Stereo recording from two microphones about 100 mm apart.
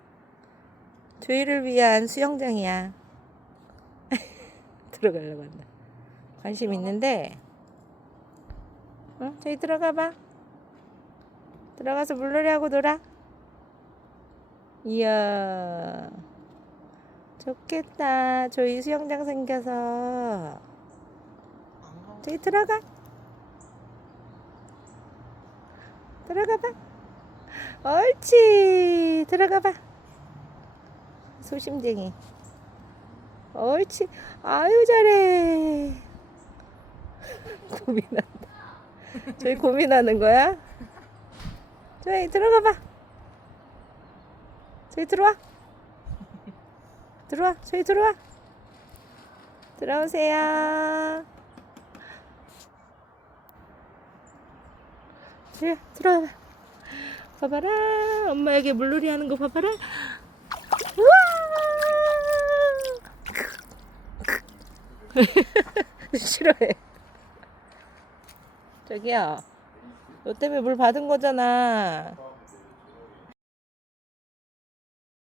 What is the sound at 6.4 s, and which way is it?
Speech, 20° right (ahead or behind).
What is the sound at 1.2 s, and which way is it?
Speech, 20° right (ahead or behind).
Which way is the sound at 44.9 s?
30° right (ahead or behind).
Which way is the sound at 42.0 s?
25° right (ahead or behind).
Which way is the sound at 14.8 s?
20° right (ahead or behind).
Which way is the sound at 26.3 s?
30° right (ahead or behind).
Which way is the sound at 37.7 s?
35° right (ahead or behind).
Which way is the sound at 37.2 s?
35° right (ahead or behind).